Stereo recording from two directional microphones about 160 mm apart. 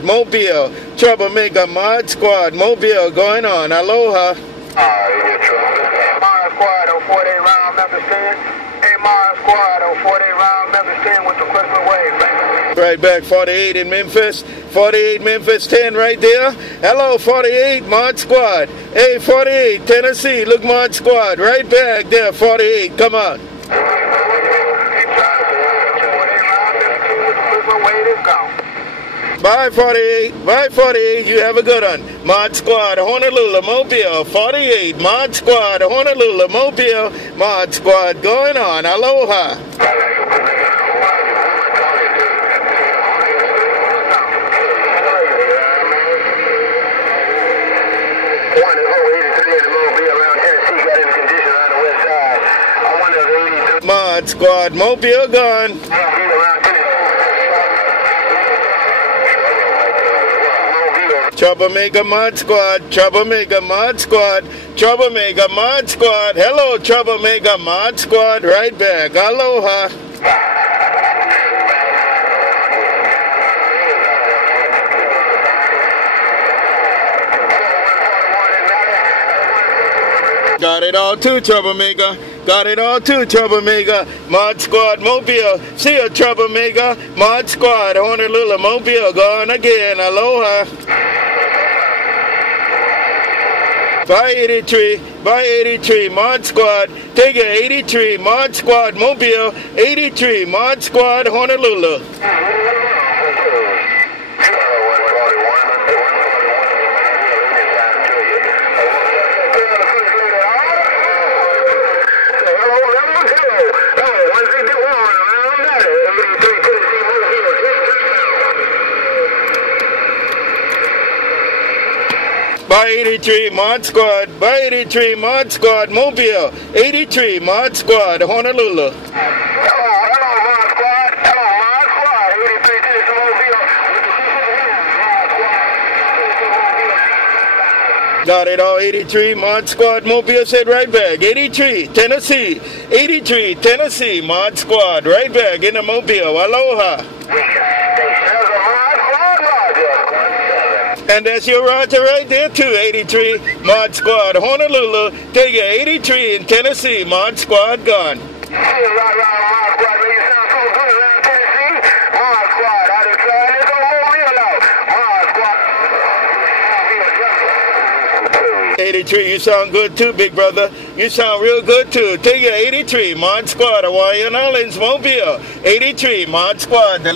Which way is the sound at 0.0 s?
30° left (ahead or behind).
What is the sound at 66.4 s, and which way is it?
Speech, 35° left (ahead or behind).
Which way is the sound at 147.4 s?
50° left (ahead or behind).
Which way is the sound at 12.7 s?
30° left (ahead or behind).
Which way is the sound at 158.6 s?
55° left (ahead or behind).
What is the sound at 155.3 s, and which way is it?
Speech, 35° left (ahead or behind).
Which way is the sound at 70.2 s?
50° left (ahead or behind).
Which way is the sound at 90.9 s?
55° left (ahead or behind).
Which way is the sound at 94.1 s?
35° left (ahead or behind).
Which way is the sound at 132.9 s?
50° left (ahead or behind).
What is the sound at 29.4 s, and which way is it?
Speech, 25° left (ahead or behind).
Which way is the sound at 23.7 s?
50° left (ahead or behind).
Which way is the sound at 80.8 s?
30° left (ahead or behind).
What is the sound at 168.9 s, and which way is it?
Speech, 35° left (ahead or behind).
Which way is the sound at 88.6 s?
35° left (ahead or behind).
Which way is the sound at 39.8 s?
50° left (ahead or behind).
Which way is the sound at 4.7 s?
50° left (ahead or behind).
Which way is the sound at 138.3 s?
35° left (ahead or behind).